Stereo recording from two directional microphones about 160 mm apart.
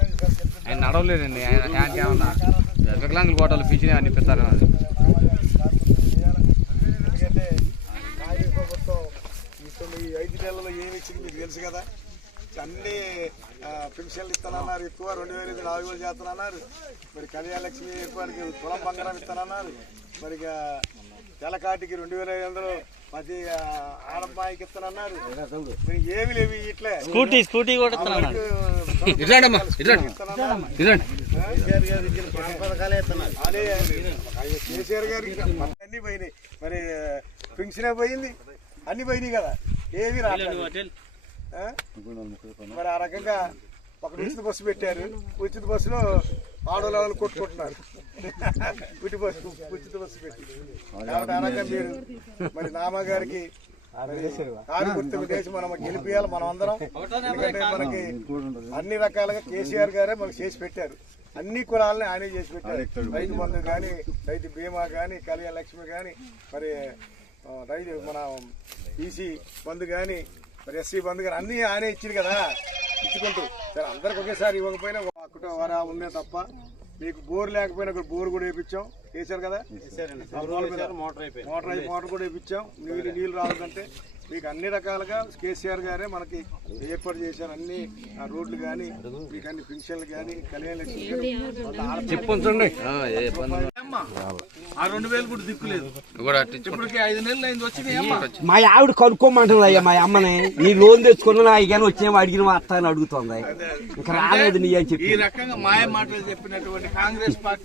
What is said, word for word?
ఆయన నడవలేదండి. ఆయన ఆయనకి ఏమన్నా వికలాంగుల కోటలు పింఛన్ అనిపిస్తారు. ఈ ఐదు నెలల్లో ఏమి ఇచ్చింది మీకు తెలుసు కదా. అన్ని పెన్షన్లు ఇస్తానన్నారు, ఎక్కువ రెండు వేల ఐదు నాలుగు వేలు చేస్తానన్నారు. మరి కళ్యాణలక్ష్మి ఎక్కువకి కులం బంగారం ఇస్తానన్నారు. మరి తెలకాటికి రెండు వేల ఐదు వందలు ప్రతి ఆడమ్మాయికి ఇస్తానన్నారు. మరి ఏమి లేవు ఇట్లే. స్కూటీ స్కూటీ కూడా అదే కేసీఆర్ గారికి అన్ని పోయినాయి. మరి పెన్షనే పోయింది, అన్ని పోయినాయి కదా, ఏమి రాలేదు. మరి ఆ రకంగా ఒక ఉచిత బస్సు పెట్టారు. ఉచిత బస్సులో ఆడవాళ్ళు కొట్టుకుంటున్నారు. ఉచిత బస్సు ఉచిత బస్సు పెట్టి కాబట్టి ఆ రకంగా మీరు మరి నామా గారికి కారు గుర్తు చేసి మనం గెలిపియాలి మనం అందరం. ఎందుకంటే మనకి అన్ని రకాలుగా కేసీఆర్ గారే మనకు చేసి పెట్టారు. అన్ని కులాలని ఆయనే చేసి పెట్టారు. రైతు బంధు కానీ, రైతు బీమా కానీ, కళ్యాణ లక్ష్మి కానీ, మరి రైతు మన ఈసీ బంధు కానీ, మరి ఎస్సీ బంధు కానీ అన్నీ ఆయనే ఇచ్చింది కదా. ఇచ్చుకుంటూ సరే అందరికి ఒకేసారి ఇవ్వకపోయినా ఒకటో వారా ఉందే తప్ప మీకు బోర్ లేకపోయినా బోర్ కూడా వేయించాం. వేసారు కదా, మోటార్ అయిపోయి మోటార్ కూడా వేయించాం. నీళ్ళు నీళ్ళు రావద్దంటే మీకు అన్ని రకాలుగా కేసీఆర్ గారే మనకి ఏర్పాటు చేశారు. అన్ని రోడ్లు కానీ, మీకు అన్ని పెన్షన్లు కానీ, కళ్యాణ లక్ష్మి ఆ రెండు వేలు కూడా దిక్కులేదు. ఇప్పటికి ఐదు నెలలు అయింది వచ్చి మా ఆవిడ కనుక్కోమంటుంది. అయ్యా మా అమ్మని నీ లోన్ తెచ్చుకున్నా కానీ వచ్చే అడిగిన వస్తా అని అడుగుతుంది. ఇంకా రాలేదు నీ అని చెప్పి ఈ రకంగా మాయ మాటలు చెప్పినటువంటి కాంగ్రెస్ పార్టీ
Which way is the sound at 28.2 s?
20° left (ahead or behind).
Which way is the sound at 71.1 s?
10° left (ahead or behind).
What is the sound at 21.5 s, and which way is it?
Speech, 15° left (ahead or behind).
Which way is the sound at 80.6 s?
20° left (ahead or behind).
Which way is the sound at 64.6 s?
10° left (ahead or behind).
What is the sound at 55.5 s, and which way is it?
Speech, 15° left (ahead or behind).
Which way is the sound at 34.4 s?
15° left (ahead or behind).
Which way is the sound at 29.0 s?
90° left.